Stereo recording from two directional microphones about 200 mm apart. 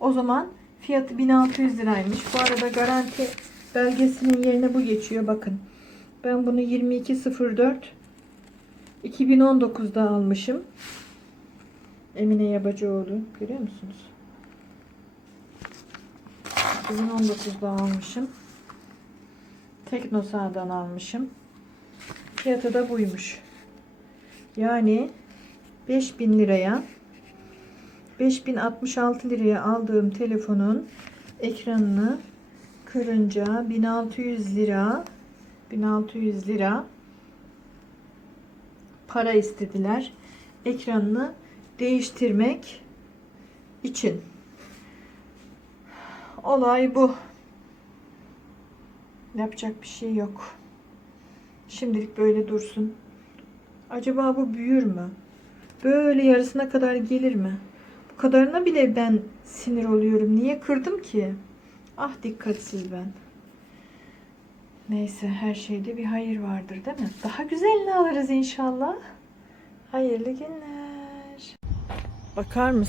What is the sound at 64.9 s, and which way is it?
Speech, centre (ahead or behind).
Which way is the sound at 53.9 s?
Centre (ahead or behind).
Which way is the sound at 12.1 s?
5° left (ahead or behind).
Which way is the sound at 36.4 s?
Centre (ahead or behind).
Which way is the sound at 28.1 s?
Centre (ahead or behind).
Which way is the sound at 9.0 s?
Centre (ahead or behind).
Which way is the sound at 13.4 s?
15° left (ahead or behind).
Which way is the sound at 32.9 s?
Centre (ahead or behind).